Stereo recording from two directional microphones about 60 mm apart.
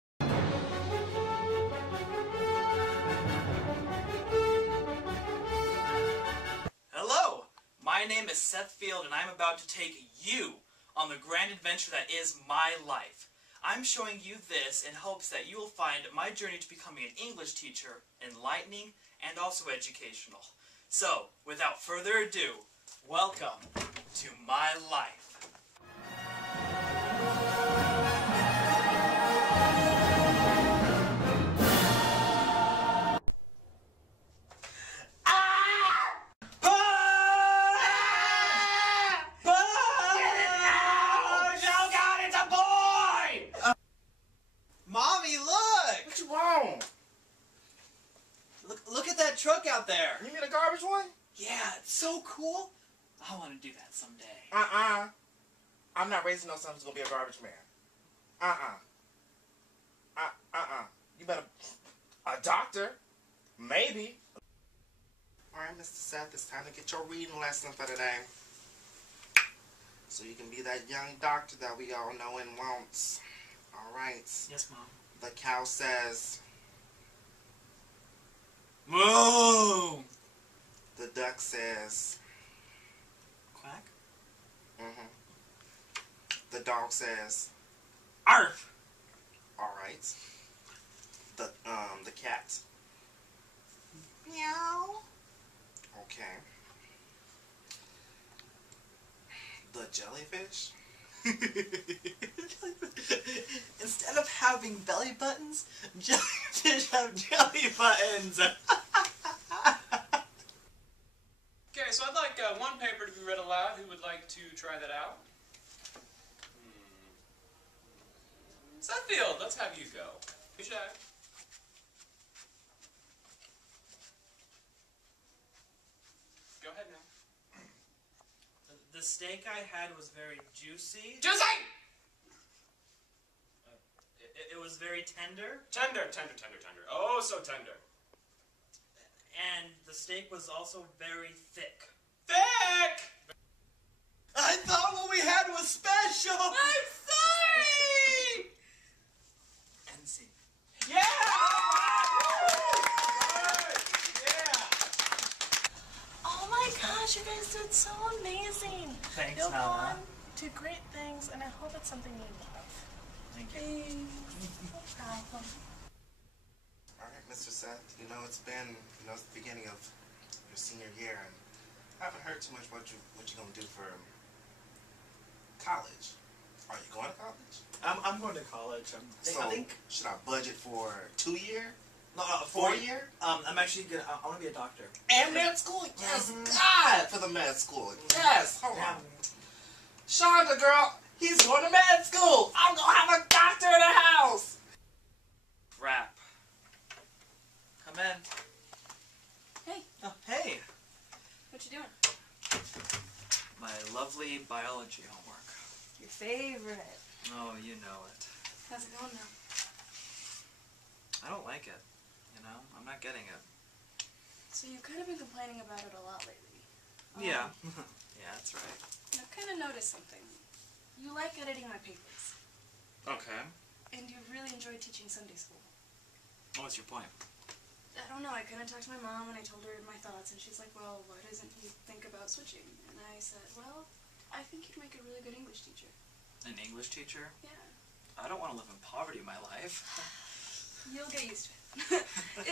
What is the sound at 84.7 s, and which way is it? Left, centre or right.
Speech, centre.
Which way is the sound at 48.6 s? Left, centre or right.
Centre.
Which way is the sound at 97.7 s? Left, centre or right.
Centre.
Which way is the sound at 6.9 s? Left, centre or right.
Centre.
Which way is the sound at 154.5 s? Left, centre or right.
Centre.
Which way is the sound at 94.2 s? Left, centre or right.
Centre.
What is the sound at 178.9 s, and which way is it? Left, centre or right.
A woman's voice, centre.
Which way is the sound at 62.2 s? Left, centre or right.
Centre.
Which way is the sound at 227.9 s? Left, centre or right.
Centre.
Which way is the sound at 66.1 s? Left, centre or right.
Centre.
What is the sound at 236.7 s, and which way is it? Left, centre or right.
Speech, centre.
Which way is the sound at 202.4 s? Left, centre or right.
Centre.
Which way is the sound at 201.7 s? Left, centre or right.
Centre.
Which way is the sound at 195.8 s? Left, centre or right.
Centre.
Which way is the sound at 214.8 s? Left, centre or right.
Centre.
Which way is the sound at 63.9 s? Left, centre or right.
Centre.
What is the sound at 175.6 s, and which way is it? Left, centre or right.
Speech, centre.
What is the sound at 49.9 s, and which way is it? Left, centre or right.
Speech, centre.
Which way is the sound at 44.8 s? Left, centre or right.
Centre.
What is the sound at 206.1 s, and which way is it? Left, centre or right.
Speech, centre.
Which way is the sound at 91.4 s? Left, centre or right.
Centre.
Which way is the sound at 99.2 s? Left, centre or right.
Centre.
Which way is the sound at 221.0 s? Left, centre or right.
Centre.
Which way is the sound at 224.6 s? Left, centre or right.
Centre.